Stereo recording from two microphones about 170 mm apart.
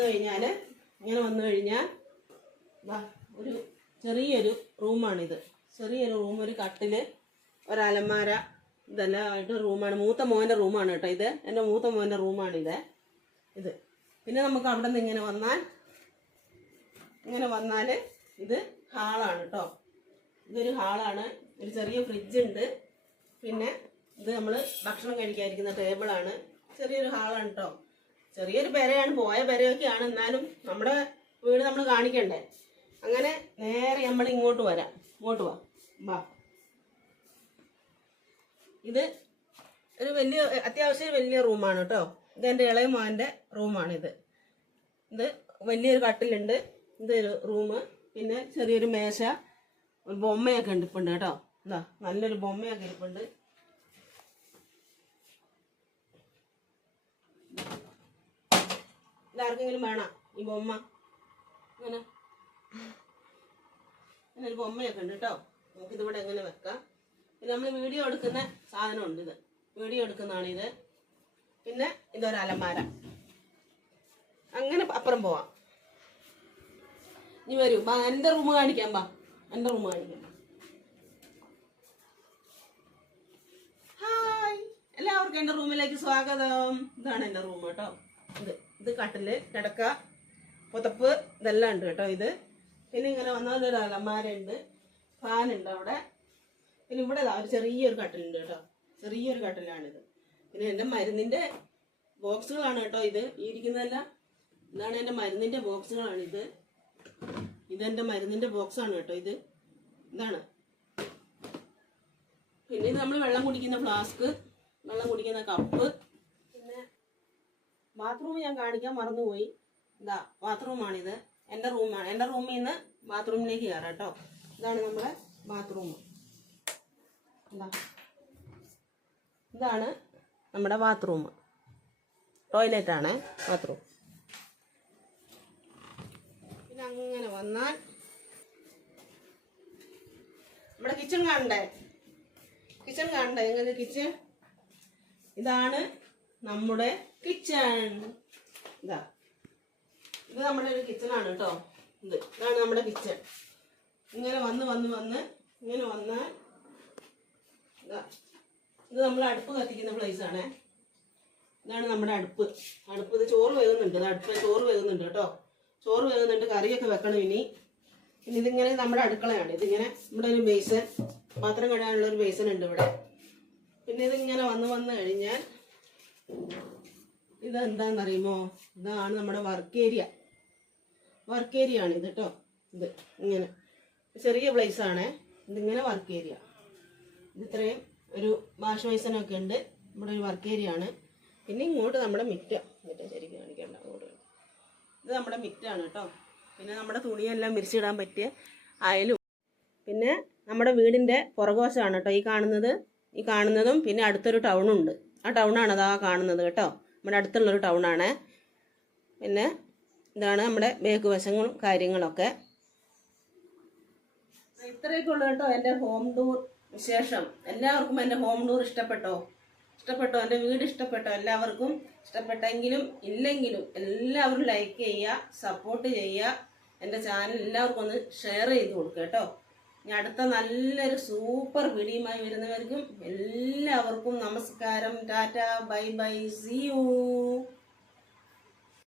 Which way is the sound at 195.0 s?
5° right (ahead or behind).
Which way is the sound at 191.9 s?
30° right (ahead or behind).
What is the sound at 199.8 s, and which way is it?
Speech, 10° left (ahead or behind).